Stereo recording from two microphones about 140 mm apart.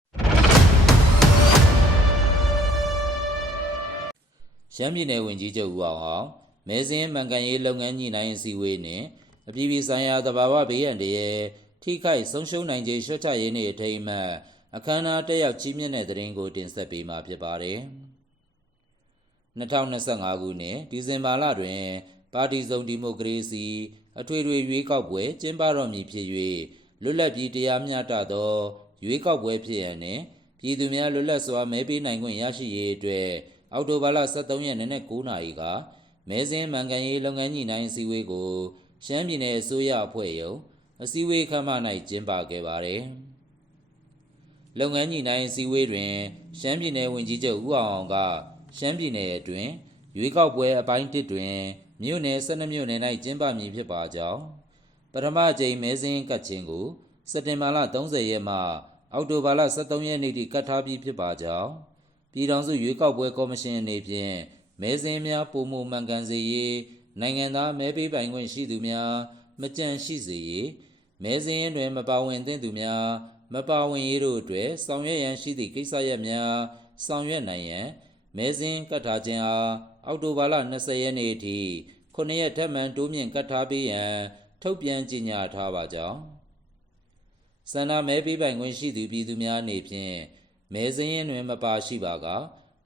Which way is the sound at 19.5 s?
35° right (ahead or behind).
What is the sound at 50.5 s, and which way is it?
A man's voice, 25° right (ahead or behind).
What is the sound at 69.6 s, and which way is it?
Speech, 35° right (ahead or behind).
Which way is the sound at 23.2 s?
35° right (ahead or behind).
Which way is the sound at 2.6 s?
Centre (ahead or behind).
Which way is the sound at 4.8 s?
30° right (ahead or behind).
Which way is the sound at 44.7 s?
35° right (ahead or behind).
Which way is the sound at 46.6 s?
35° right (ahead or behind).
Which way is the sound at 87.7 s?
35° right (ahead or behind).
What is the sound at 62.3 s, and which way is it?
Speech, 30° right (ahead or behind).